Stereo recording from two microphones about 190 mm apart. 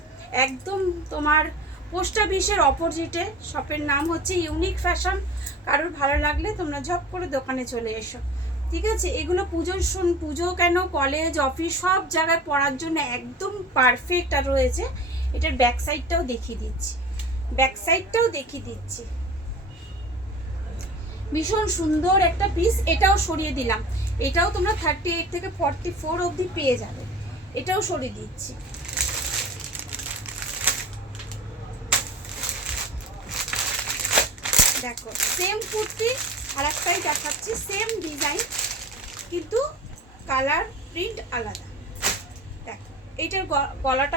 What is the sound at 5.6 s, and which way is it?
A woman's voice, 15° left (ahead or behind).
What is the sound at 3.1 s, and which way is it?
A woman's voice, 15° left (ahead or behind).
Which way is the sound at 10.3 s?
15° left (ahead or behind).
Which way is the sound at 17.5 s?
15° left (ahead or behind).